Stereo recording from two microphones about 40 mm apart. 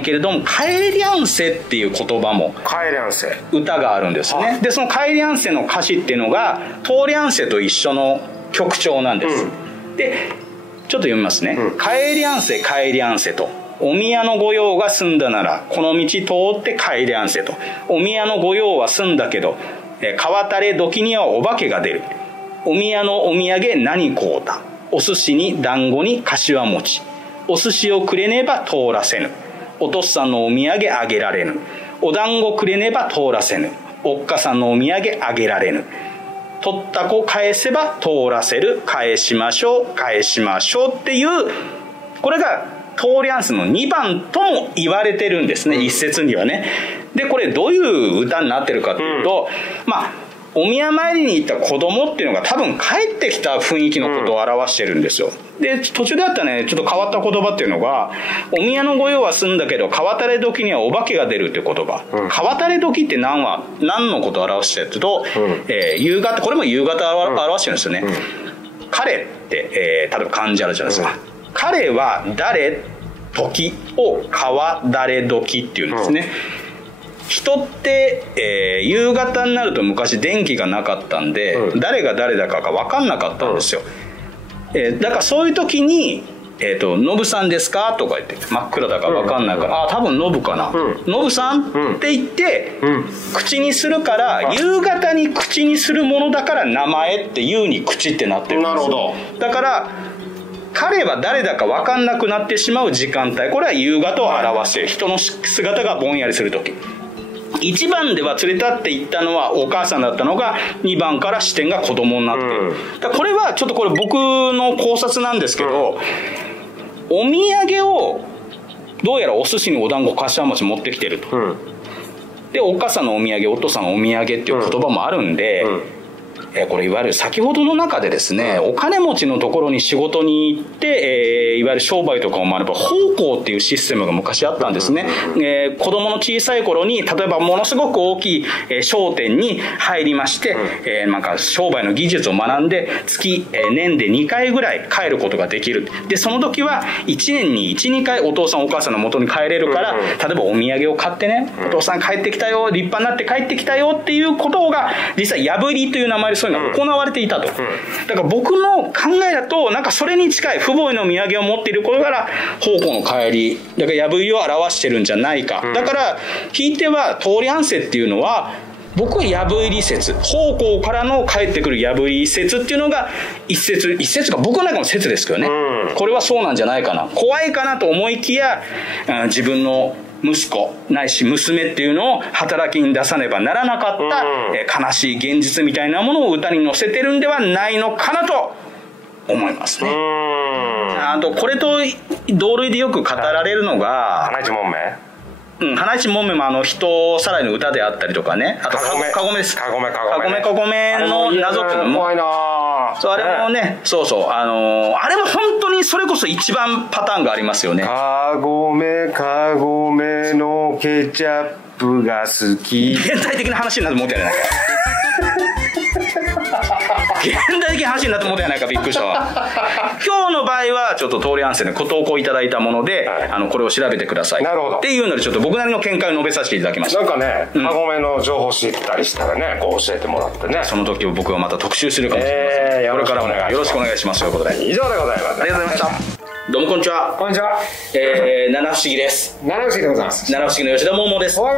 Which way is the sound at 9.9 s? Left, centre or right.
Right.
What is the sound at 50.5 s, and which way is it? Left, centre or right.
Speech, right.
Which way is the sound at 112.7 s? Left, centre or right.
Centre.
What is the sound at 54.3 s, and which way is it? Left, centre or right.
Speech, right.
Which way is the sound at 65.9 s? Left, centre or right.
Right.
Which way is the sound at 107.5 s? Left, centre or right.
Right.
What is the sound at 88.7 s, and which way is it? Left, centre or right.
A man's voice, right.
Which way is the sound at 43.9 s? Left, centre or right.
Centre.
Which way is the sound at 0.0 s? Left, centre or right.
Right.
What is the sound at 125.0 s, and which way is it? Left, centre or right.
Speech, right.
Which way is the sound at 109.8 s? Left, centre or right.
Right.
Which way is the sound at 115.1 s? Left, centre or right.
Centre.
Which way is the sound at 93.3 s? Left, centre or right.
Centre.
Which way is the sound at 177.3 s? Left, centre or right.
Right.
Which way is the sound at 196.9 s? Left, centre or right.
Centre.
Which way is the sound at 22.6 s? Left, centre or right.
Right.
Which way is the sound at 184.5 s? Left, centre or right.
Right.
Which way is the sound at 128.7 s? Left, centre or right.
Right.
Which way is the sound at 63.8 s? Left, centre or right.
Centre.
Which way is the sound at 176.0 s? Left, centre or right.
Centre.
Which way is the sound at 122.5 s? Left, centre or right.
Right.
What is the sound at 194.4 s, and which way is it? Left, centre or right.
Speech, left.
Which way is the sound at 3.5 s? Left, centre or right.
Centre.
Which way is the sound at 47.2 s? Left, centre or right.
Right.